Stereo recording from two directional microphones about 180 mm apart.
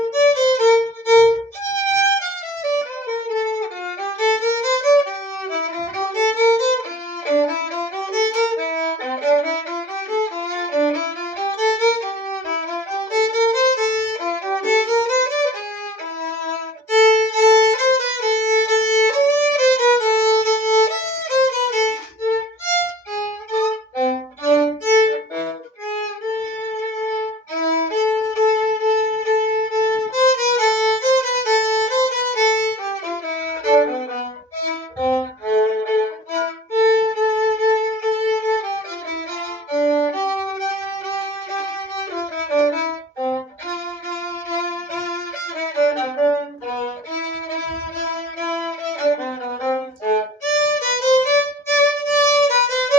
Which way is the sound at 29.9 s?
10° left (ahead or behind).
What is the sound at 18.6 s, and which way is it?
Violin, 15° left (ahead or behind).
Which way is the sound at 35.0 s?
15° left (ahead or behind).